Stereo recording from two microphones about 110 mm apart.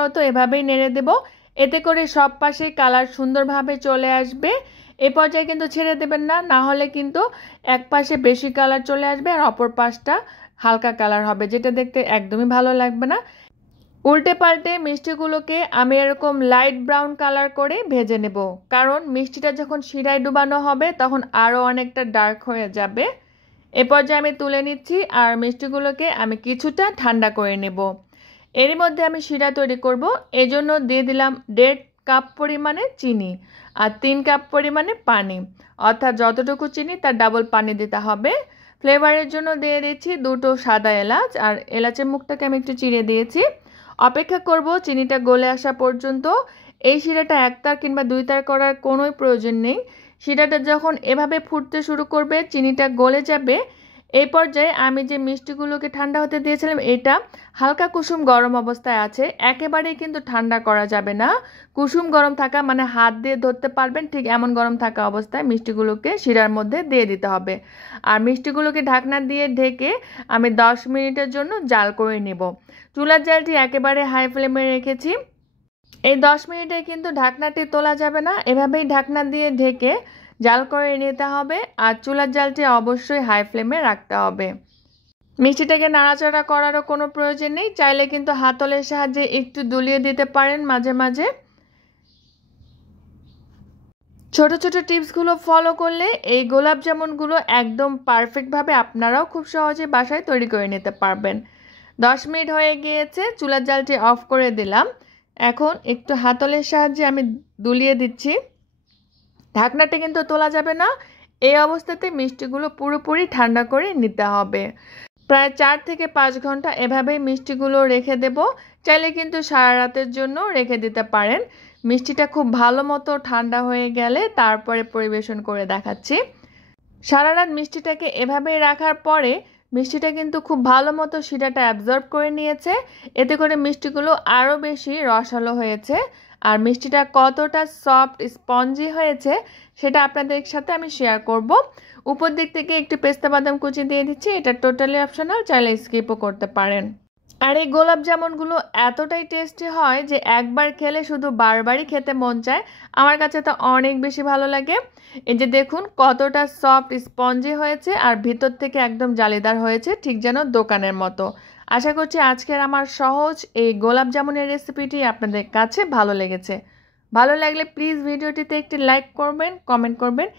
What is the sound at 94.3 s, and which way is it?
A woman's voice, 35° left (ahead or behind).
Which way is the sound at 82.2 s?
25° left (ahead or behind).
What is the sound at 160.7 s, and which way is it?
A woman's voice, 55° left (ahead or behind).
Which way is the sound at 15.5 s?
55° left (ahead or behind).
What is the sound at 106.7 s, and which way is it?
A woman's voice, 55° left (ahead or behind).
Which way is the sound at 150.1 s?
45° left (ahead or behind).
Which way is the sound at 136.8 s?
55° left (ahead or behind).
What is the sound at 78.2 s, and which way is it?
A woman's voice, 45° left (ahead or behind).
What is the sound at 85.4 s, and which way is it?
A woman's voice, 40° left (ahead or behind).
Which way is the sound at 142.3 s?
30° left (ahead or behind).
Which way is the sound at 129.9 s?
30° left (ahead or behind).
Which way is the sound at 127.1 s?
60° left (ahead or behind).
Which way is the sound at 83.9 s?
30° left (ahead or behind).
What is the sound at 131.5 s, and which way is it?
Speech, 40° left (ahead or behind).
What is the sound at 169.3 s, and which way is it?
A woman's voice, 55° left (ahead or behind).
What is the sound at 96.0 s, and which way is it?
A woman's voice, 45° left (ahead or behind).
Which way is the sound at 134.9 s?
40° left (ahead or behind).